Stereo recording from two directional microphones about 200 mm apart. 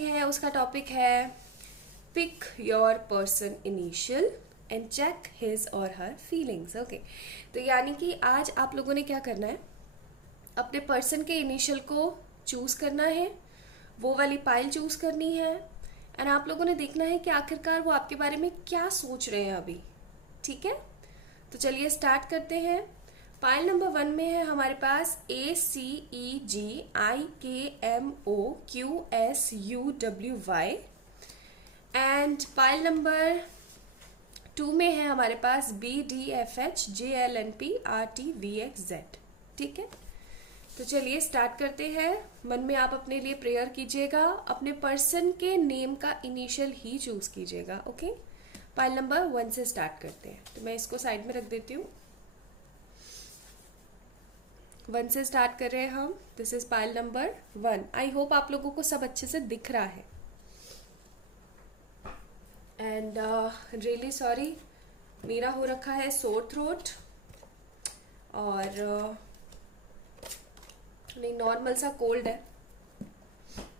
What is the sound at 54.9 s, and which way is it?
A woman's voice, 55° right (ahead or behind).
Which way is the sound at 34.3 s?
55° right (ahead or behind).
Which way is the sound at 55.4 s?
50° right (ahead or behind).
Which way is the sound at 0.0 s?
55° right (ahead or behind).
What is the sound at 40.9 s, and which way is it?
A woman's voice, 55° right (ahead or behind).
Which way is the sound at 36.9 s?
55° right (ahead or behind).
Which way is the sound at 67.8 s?
55° right (ahead or behind).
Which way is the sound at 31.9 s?
55° right (ahead or behind).